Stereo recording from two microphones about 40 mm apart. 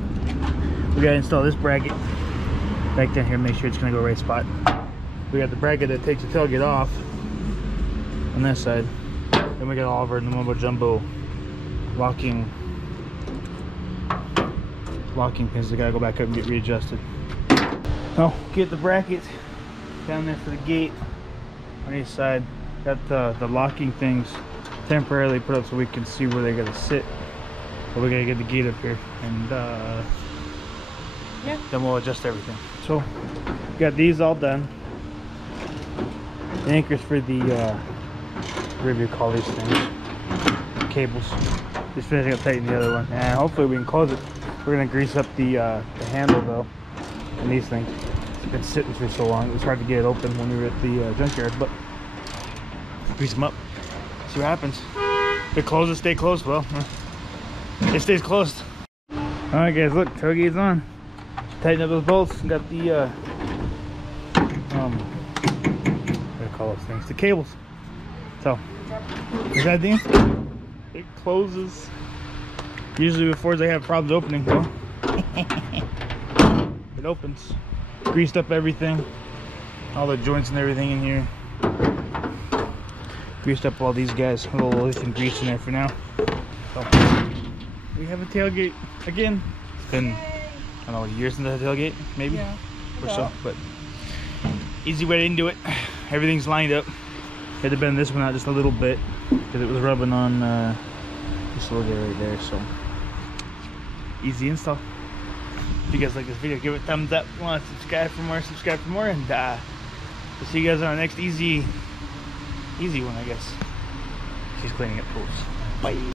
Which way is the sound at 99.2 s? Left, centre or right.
Left.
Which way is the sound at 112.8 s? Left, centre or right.
Centre.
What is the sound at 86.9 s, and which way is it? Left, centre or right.
Slam, left.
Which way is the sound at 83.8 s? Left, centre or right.
Left.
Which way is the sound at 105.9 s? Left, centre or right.
Centre.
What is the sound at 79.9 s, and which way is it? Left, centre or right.
Speech, left.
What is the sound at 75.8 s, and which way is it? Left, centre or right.
Door, left.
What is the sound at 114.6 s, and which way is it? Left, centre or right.
Speech, left.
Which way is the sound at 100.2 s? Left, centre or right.
Left.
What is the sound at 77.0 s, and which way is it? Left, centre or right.
Speech, centre.